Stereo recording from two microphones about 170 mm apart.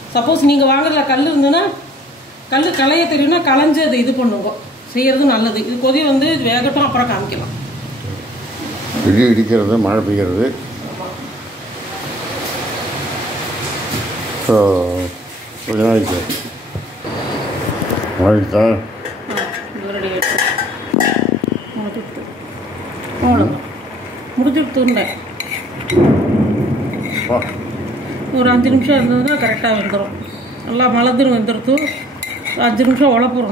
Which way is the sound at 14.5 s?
5° right (ahead or behind).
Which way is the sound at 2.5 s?
80° left.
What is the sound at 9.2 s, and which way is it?
A man's voice, 5° right (ahead or behind).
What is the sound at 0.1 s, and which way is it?
A woman's voice, 75° left (ahead or behind).